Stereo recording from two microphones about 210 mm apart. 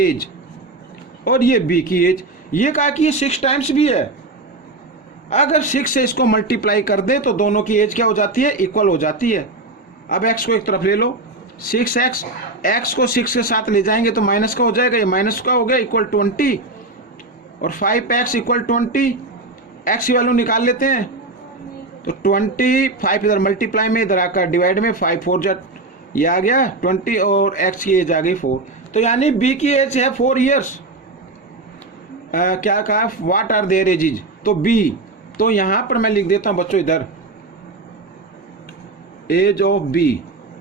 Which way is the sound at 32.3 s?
40° left (ahead or behind).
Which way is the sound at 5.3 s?
35° left (ahead or behind).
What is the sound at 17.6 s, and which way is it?
Speech, 40° left (ahead or behind).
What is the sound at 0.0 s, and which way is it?
Speech, 45° left (ahead or behind).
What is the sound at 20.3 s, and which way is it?
A man's voice, 40° left (ahead or behind).